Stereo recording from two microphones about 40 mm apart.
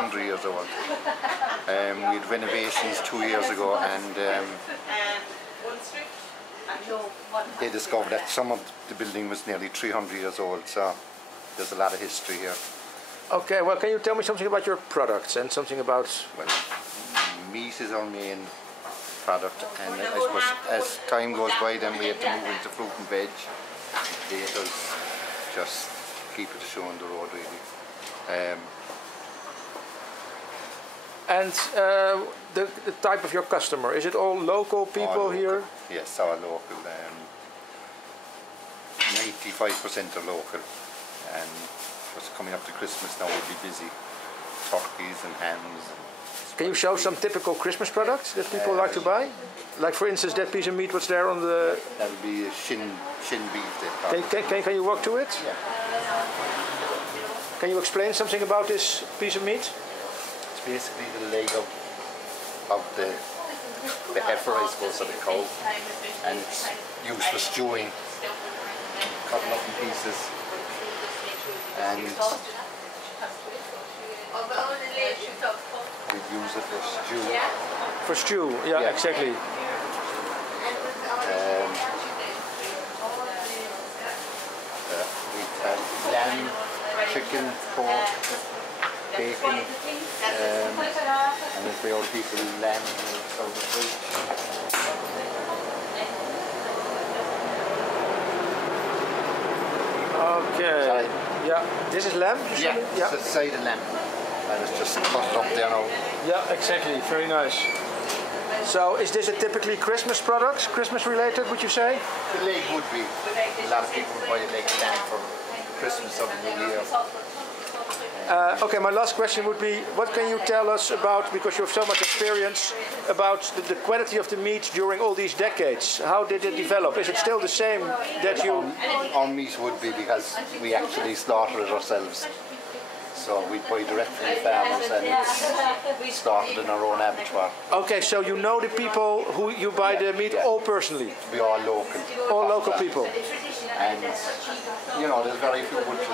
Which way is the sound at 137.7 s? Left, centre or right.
Right.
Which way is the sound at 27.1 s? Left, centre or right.
Centre.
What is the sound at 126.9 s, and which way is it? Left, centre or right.
Speech, right.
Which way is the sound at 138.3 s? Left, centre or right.
Right.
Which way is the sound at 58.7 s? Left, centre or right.
Centre.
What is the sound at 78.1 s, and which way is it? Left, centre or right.
Speech, right.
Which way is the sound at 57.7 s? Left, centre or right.
Right.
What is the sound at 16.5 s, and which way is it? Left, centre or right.
Speech, centre.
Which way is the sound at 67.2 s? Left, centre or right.
Centre.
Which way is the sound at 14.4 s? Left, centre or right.
Right.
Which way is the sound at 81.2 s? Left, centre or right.
Centre.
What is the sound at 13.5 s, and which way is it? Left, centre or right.
Speech, right.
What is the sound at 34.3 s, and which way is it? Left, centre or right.
Speech, right.